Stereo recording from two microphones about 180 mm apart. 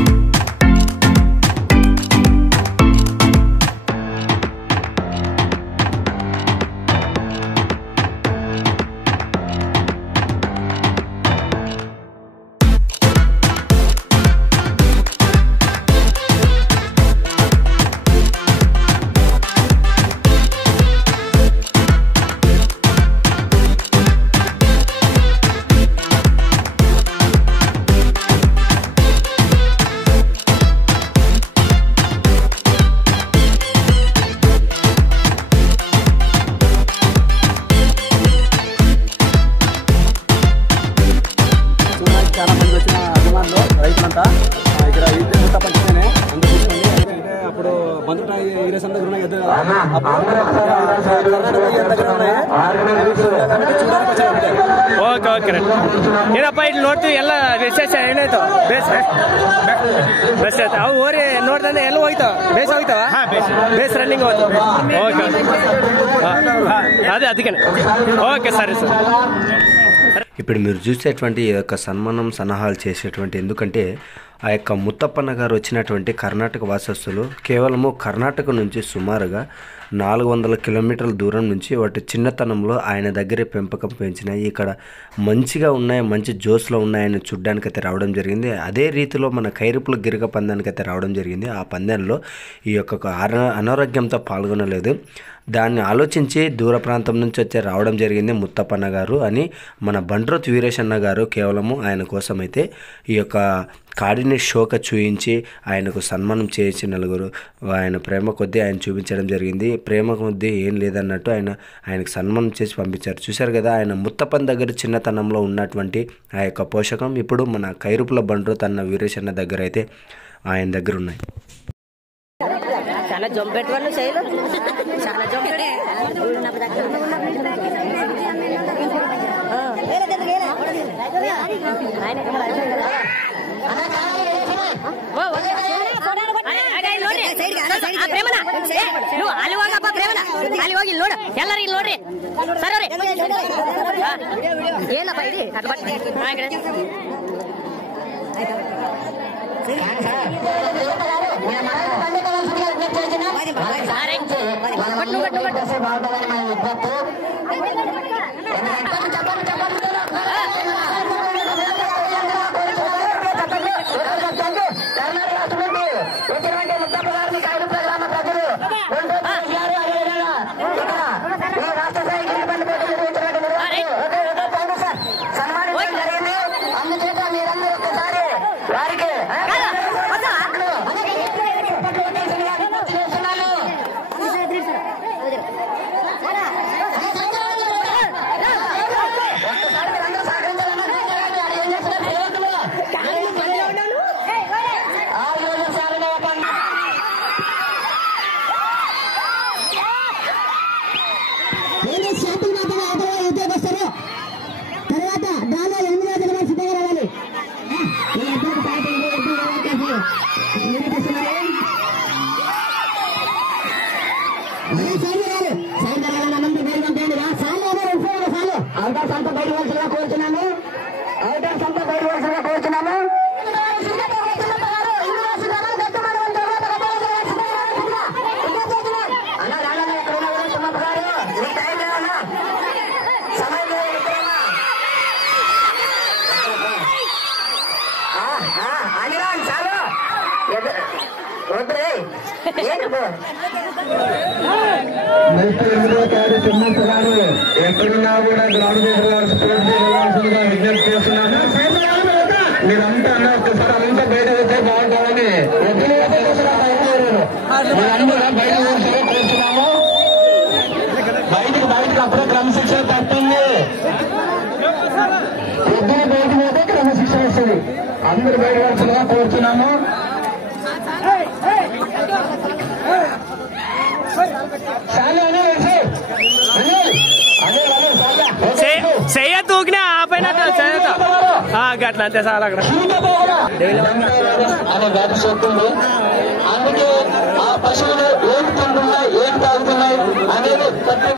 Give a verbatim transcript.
చాలా మంది వచ్చిన అభిమానులు రైతులంతా ఇక్కడ ఈత ముట్ట పంచితేనే అందరూ చూసుకోండి. అంటే అప్పుడు బంధుట ఈ రేషన్ దగ్గర ఉన్నాయి ఎదురు కదా, ಓಕೆ ಓಕೆ ಏನಪ್ಪ ಇಲ್ಲಿ ನೋಡ್ತೀವಿ ಎಲ್ಲ ವಿಶೇಷ ಏನಾಯ್ತು ಬೇಸ್ ಬೇಸ್ ಆಯ್ತು ಅವು ಓರಿ ನೋಡ್ದಂದ್ರೆ ಎಲ್ಲ ಹೋಯ್ತಾವ ಬೇಸ್ ಹೋಯ್ತಾವ ಬೇಸ್ ರನ್ನಿಂಗ್ ಹೋಯ್ತು. ಓಕೆ అదే అందుకనే ఓకే సరే సార్. ఇప్పుడు మీరు చూసేటువంటి ఈ యొక్క సన్మానం సన్నాహాలు చేసేటువంటి ఎందుకంటే ఆ యొక్క ముత్తప్పన్న గారు వచ్చినటువంటి కర్ణాటక వాసస్తులు కేవలము కర్ణాటక నుంచి సుమారుగా నాలుగు వందల కిలోమీటర్ల దూరం నుంచి వాటి చిన్నతనంలో ఆయన దగ్గరే పెంపకం పెంచినాయి. ఇక్కడ మంచిగా ఉన్నాయి, మంచి జోస్లో ఉన్నాయని చూడ్డానికైతే రావడం జరిగింది. అదే రీతిలో మన కైరుపుల గిరిగ పందానికైతే రావడం జరిగింది. ఆ పందాల్లో ఈ యొక్క అనారోగ్యంతో పాల్గొనలేదు. దాన్ని ఆలోచించి దూర ప్రాంతం నుంచి వచ్చే రావడం జరిగింది ముత్తప్పన్న గారు అని మన బండ్రోత్ వీరేశన్న గారు కేవలము ఆయన కోసం అయితే ఈ యొక్క కాడిని షోక చూయించి ఆయనకు సన్మానం చేయించి నలుగురు ఆయన ప్రేమ కొద్దీ ఆయన చూపించడం జరిగింది. ప్రేమ కొద్దీ ఏం లేదన్నట్టు ఆయన ఆయనకు సన్మానం చేసి పంపించారు. చూశారు కదా, ఆయన ముత్తప్పన్న దగ్గర చిన్నతనంలో ఉన్నటువంటి ఆ యొక్క పోషకం ఇప్పుడు మన కైరుపుల బండ్రోత్ అన్న వీరేశన్న దగ్గర అయితే ఆయన దగ్గర ఉన్నాయి. చాలా జంపెట్ వాళ్ళు చేయలేదు, చాలా జంపెట్ ಅಲ್ಲಿ ಹೋಗಿ ನೋಡ ಎಲ್ಲರೂ ಇಲ್ಲಿ ನೋಡ್ರಿ ಸರ್ ಏನಪ್ಪ ಇದು ఎక్కడున్నా కూడా గ్రామ విజ్ఞప్తి చేస్తున్నాను. మీరంతా అన్న ఒక్కసారి అంతా బయట వస్తే బాగుంటుందని మీరందరూ బయట కూర్చొని కూర్చున్నాము. బయటకు బయటకు అప్పుడే క్రమశిక్షణ తప్పింది. పొద్దున బయటకు పోతే క్రమశిక్షణ వస్తుంది. అందరు బయట వరుసలుగా కూర్చున్నాము. చెయ్య తూకినా ఆపైనట్టు అట్లా అంతే సార్ అక్కడ అందుకే ఆ పశువులు ఏం తింటున్నాయి ఏం తాగుతున్నాయి అనేది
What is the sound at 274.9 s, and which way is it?
Music, 65° right (ahead or behind).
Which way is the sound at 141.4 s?
Centre (ahead or behind).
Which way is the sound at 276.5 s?
55° right (ahead or behind).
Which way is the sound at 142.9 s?
40° right (ahead or behind).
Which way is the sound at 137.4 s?
50° right (ahead or behind).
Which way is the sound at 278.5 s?
Centre (ahead or behind).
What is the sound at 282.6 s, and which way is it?
Speech, 40° right (ahead or behind).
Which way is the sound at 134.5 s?
35° right (ahead or behind).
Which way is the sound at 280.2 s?
45° right (ahead or behind).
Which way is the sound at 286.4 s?
25° left (ahead or behind).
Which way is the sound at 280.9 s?
35° right (ahead or behind).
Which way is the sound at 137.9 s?
Centre (ahead or behind).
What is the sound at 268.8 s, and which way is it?
A man's voice, 60° right (ahead or behind).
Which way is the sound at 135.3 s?
45° right (ahead or behind).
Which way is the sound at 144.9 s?
15° right (ahead or behind).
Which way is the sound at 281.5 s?
Centre (ahead or behind).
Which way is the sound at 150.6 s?
30° right (ahead or behind).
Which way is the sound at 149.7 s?
45° right (ahead or behind).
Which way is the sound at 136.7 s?
10° right (ahead or behind).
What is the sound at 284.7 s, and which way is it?
Speech, 25° left (ahead or behind).